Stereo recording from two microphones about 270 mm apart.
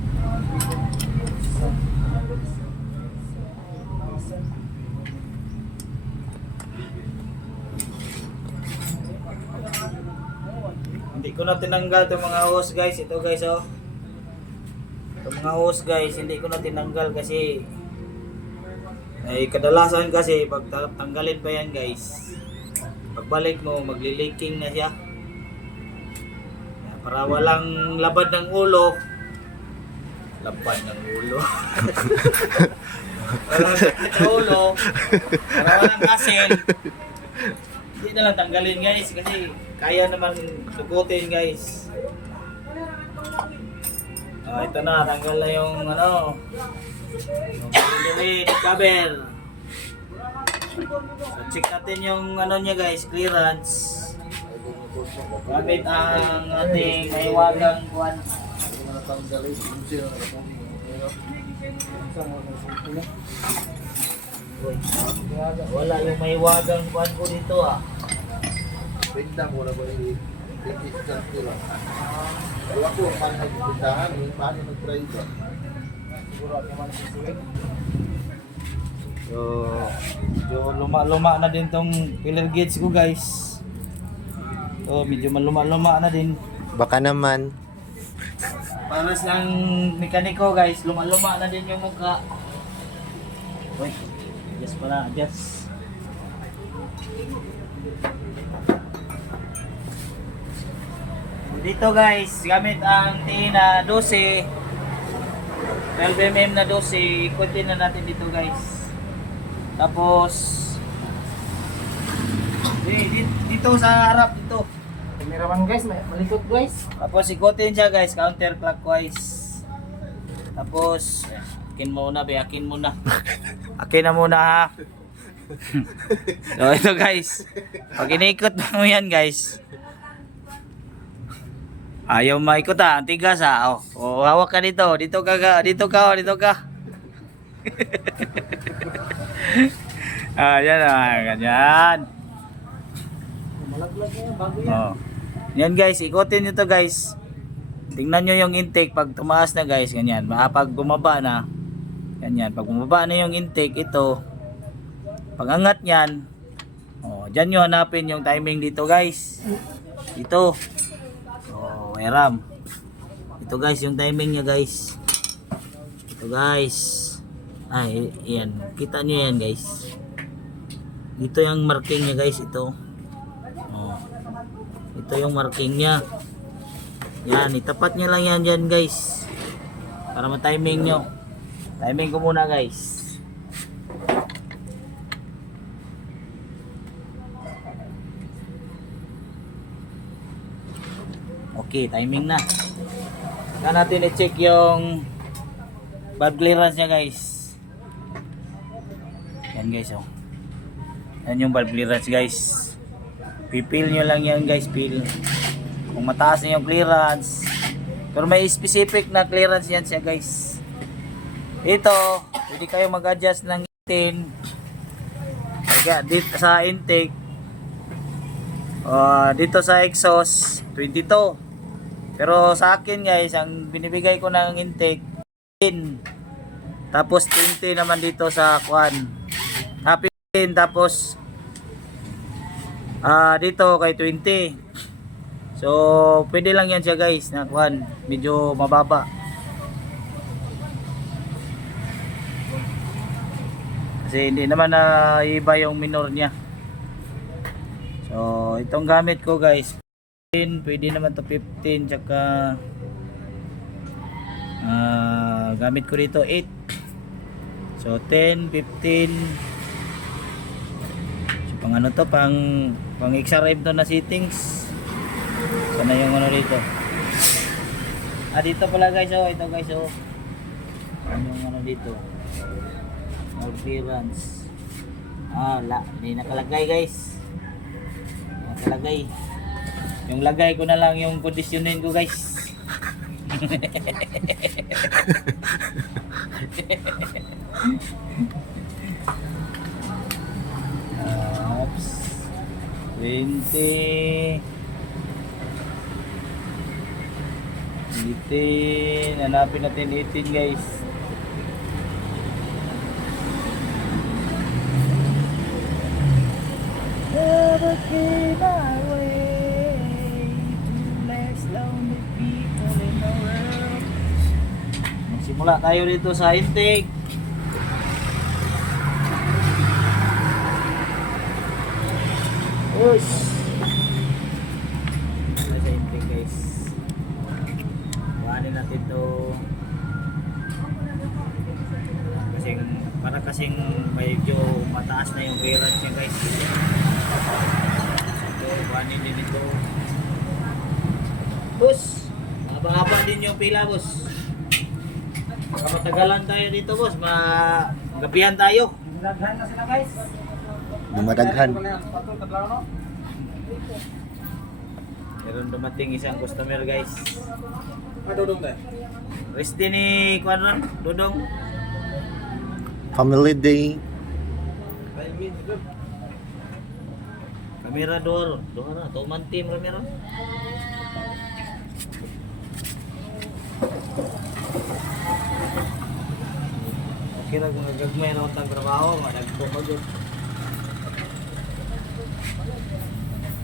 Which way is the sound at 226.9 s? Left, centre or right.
Centre.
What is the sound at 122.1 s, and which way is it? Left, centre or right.
Speech, centre.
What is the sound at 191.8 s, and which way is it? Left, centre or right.
Speech, centre.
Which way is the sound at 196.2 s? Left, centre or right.
Centre.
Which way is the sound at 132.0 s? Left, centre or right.
Centre.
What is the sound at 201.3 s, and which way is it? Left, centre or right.
Speech, centre.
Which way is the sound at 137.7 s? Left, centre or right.
Centre.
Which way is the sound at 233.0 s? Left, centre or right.
Centre.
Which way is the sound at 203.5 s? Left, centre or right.
Centre.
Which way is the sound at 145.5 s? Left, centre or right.
Centre.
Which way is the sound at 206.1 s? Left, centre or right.
Centre.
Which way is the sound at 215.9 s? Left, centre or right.
Centre.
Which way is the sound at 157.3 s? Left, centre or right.
Centre.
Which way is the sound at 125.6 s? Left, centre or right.
Centre.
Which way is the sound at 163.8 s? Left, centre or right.
Centre.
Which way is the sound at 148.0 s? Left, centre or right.
Centre.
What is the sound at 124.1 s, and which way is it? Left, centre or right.
Speech, right.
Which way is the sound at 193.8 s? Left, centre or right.
Centre.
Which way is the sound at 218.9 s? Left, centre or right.
Centre.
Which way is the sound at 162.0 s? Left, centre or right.
Centre.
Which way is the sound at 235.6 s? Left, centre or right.
Centre.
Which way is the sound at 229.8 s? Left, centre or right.
Centre.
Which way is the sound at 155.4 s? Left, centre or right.
Centre.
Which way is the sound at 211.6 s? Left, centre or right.
Centre.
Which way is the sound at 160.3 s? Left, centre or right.
Centre.